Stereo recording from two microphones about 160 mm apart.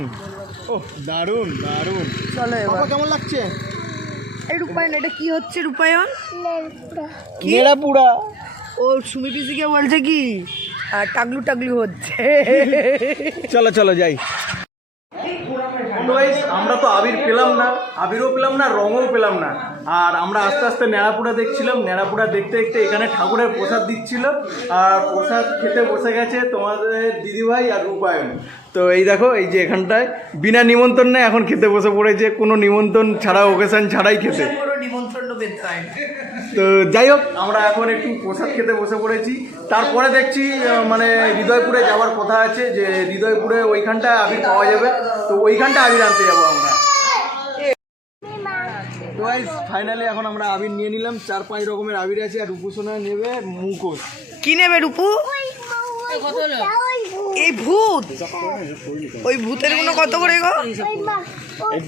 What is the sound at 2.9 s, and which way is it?
Speech, 50° right (ahead or behind).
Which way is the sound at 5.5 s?
90° right.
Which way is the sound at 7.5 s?
30° right (ahead or behind).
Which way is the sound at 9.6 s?
65° right (ahead or behind).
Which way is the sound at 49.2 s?
25° right (ahead or behind).